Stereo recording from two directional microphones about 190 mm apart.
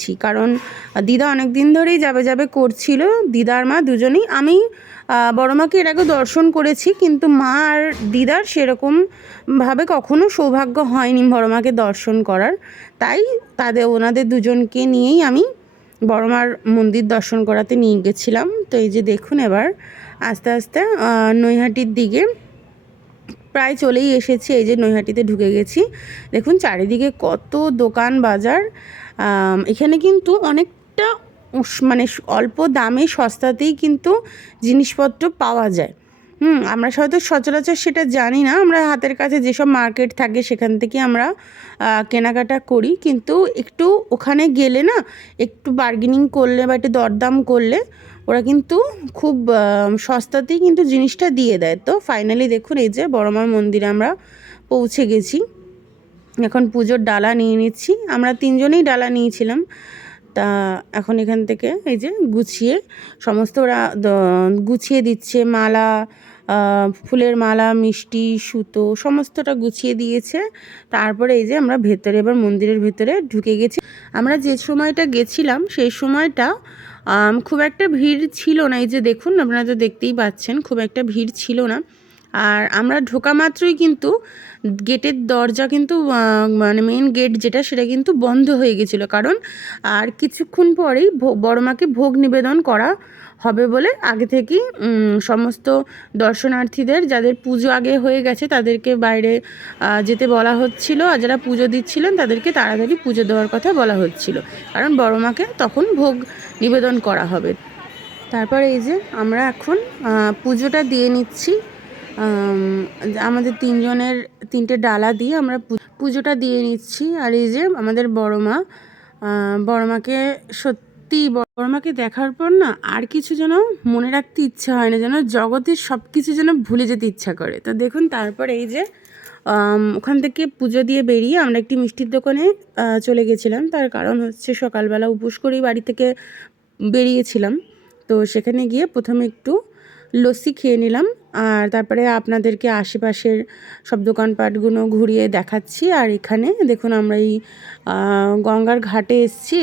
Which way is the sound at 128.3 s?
10° right (ahead or behind).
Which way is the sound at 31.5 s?
15° right (ahead or behind).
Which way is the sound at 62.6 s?
20° right (ahead or behind).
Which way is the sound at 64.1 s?
10° right (ahead or behind).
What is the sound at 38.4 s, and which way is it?
Speech, centre (ahead or behind).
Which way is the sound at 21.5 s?
15° right (ahead or behind).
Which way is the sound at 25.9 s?
5° left (ahead or behind).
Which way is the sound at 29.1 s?
15° right (ahead or behind).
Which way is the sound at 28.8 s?
Centre (ahead or behind).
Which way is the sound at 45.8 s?
20° right (ahead or behind).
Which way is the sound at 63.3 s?
10° right (ahead or behind).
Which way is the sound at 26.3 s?
15° right (ahead or behind).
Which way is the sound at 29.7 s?
30° right (ahead or behind).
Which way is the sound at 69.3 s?
25° right (ahead or behind).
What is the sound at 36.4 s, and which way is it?
Speech, 5° right (ahead or behind).